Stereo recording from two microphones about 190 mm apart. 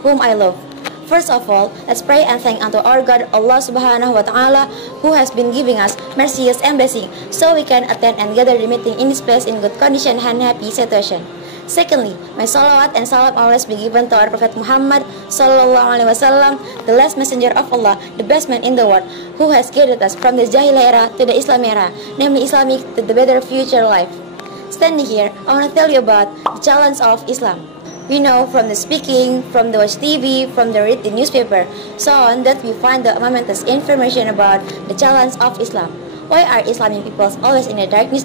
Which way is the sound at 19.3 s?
70° right (ahead or behind).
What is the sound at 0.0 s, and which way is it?
A woman's voice, 60° right (ahead or behind).